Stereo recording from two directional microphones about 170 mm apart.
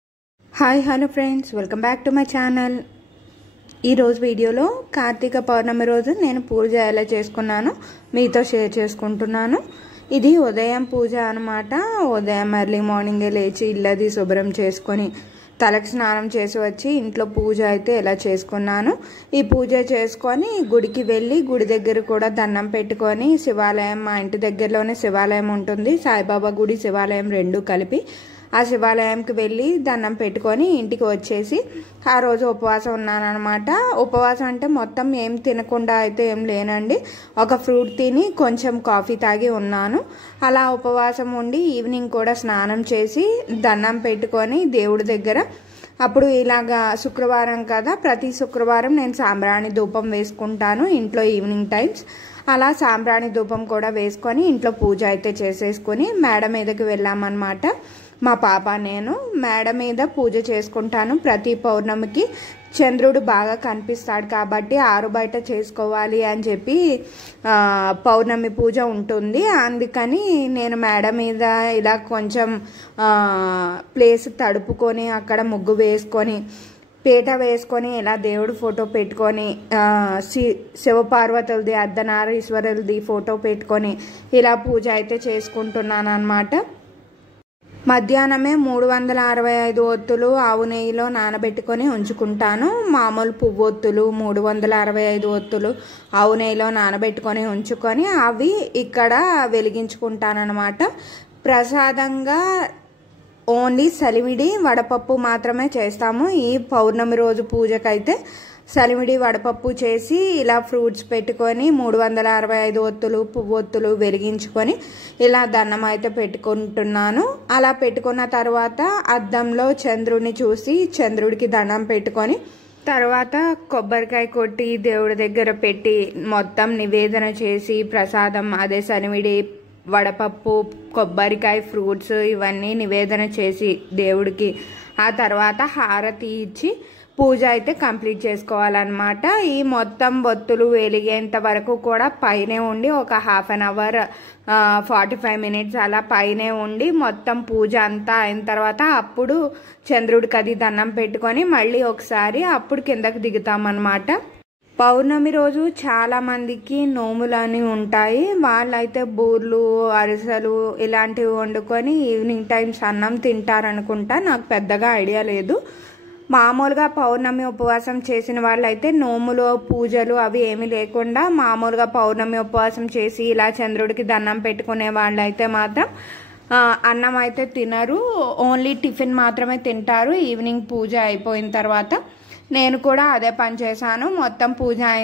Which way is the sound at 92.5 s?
15° left (ahead or behind).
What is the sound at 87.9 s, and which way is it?
A woman's voice, 20° left (ahead or behind).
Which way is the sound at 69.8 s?
20° left (ahead or behind).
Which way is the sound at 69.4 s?
15° left (ahead or behind).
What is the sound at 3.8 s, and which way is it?
A woman's voice, 15° left (ahead or behind).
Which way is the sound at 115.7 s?
20° left (ahead or behind).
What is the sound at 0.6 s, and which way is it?
A woman's voice, 15° left (ahead or behind).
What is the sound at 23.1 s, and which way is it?
A woman's voice, 20° left (ahead or behind).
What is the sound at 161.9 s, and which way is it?
A man's voice, 15° left (ahead or behind).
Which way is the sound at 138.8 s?
20° left (ahead or behind).